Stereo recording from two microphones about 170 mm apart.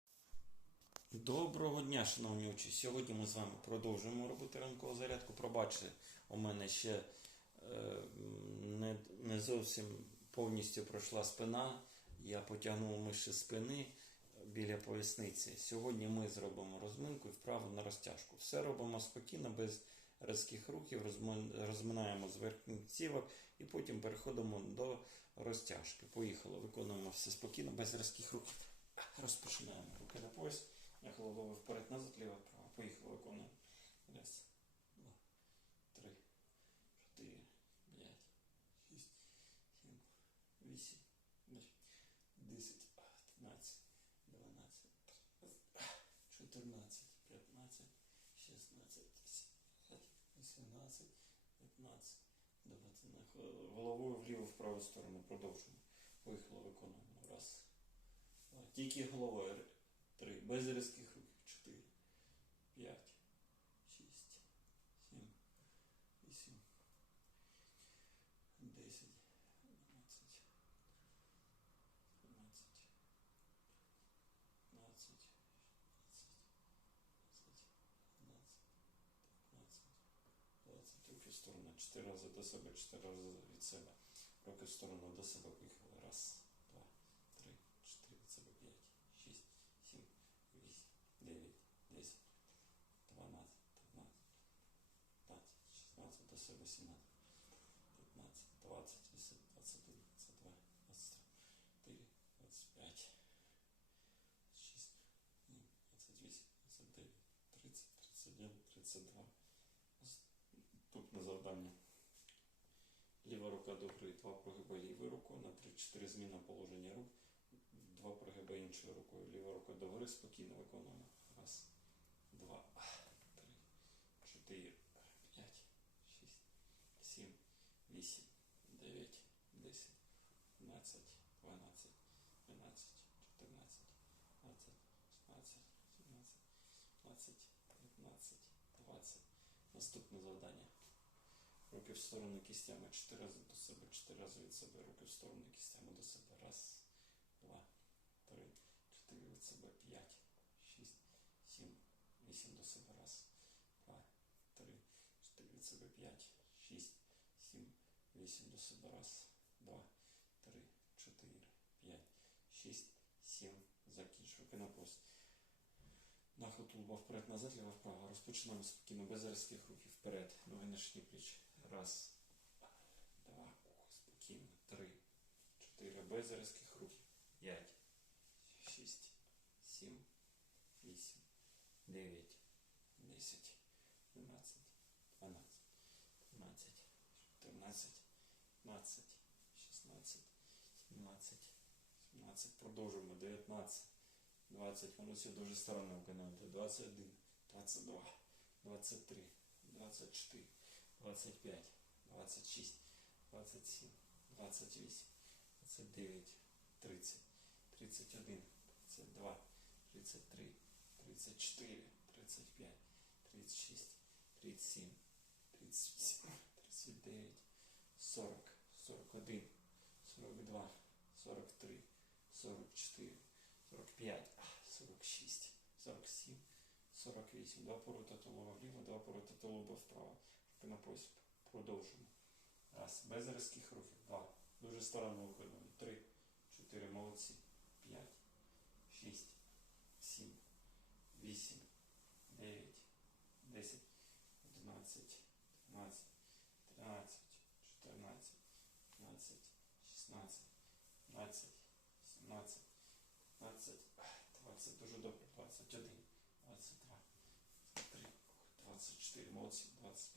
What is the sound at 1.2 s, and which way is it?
Speech, 30° left (ahead or behind).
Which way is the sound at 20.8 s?
25° left (ahead or behind).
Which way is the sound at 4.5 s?
20° left (ahead or behind).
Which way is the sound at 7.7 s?
25° left (ahead or behind).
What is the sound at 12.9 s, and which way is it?
Speech, 25° left (ahead or behind).